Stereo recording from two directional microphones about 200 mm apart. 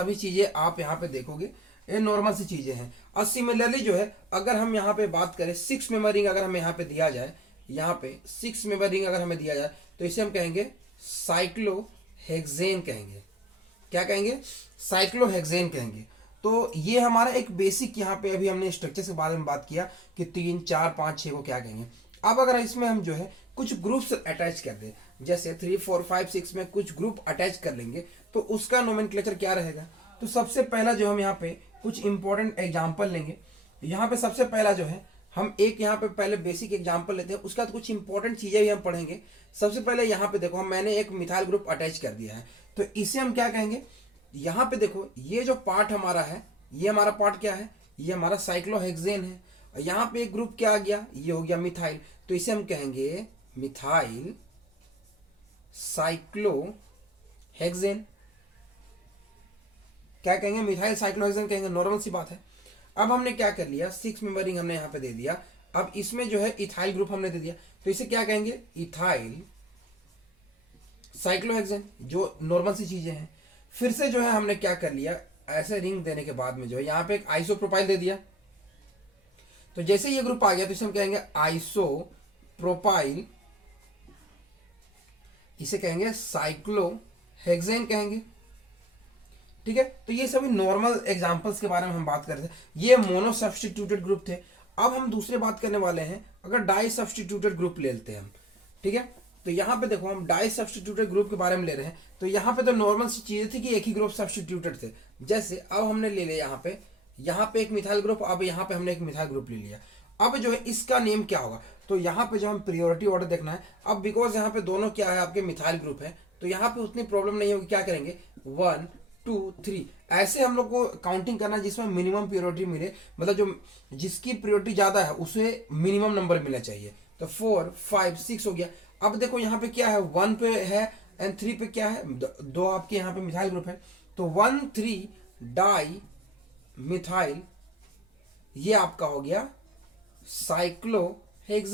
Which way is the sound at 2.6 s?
25° left (ahead or behind).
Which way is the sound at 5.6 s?
40° left (ahead or behind).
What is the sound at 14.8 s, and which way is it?
Speech, 20° left (ahead or behind).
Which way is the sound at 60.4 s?
25° left (ahead or behind).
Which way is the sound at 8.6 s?
35° left (ahead or behind).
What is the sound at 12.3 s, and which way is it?
Speech, 35° left (ahead or behind).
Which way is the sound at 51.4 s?
35° left (ahead or behind).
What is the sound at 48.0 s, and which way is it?
Speech, 30° left (ahead or behind).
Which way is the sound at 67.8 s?
35° left (ahead or behind).